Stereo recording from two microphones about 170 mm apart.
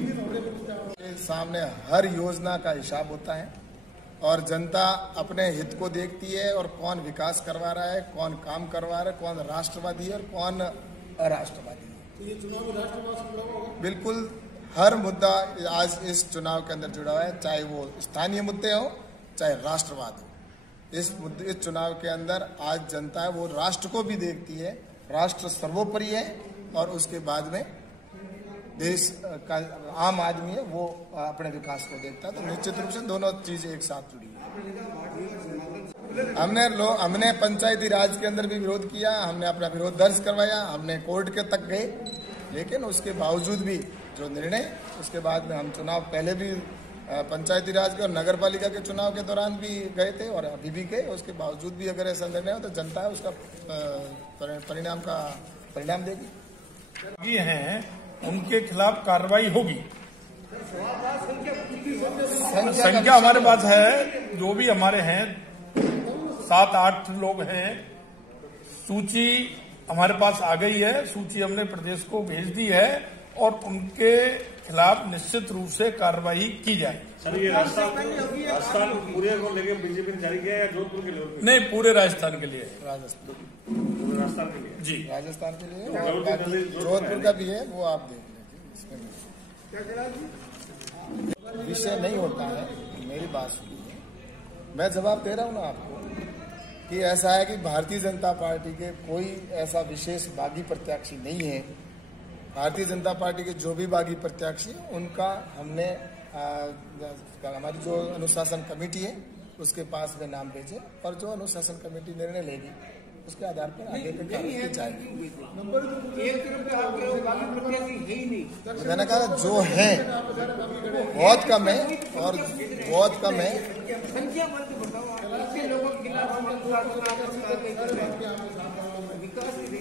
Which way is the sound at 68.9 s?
15° left (ahead or behind).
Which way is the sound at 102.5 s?
10° right (ahead or behind).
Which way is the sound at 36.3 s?
10° right (ahead or behind).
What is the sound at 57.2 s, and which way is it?
A man's voice, 15° left (ahead or behind).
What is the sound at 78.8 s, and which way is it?
A man's voice, 40° left (ahead or behind).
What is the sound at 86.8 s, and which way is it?
A man's voice, 5° right (ahead or behind).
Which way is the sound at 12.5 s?
75° right (ahead or behind).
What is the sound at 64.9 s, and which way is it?
A man's voice, 15° left (ahead or behind).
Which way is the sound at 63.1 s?
15° left (ahead or behind).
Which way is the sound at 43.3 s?
5° right (ahead or behind).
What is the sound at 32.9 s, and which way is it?
A man's voice, centre (ahead or behind).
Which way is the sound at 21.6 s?
Centre (ahead or behind).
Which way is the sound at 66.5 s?
15° left (ahead or behind).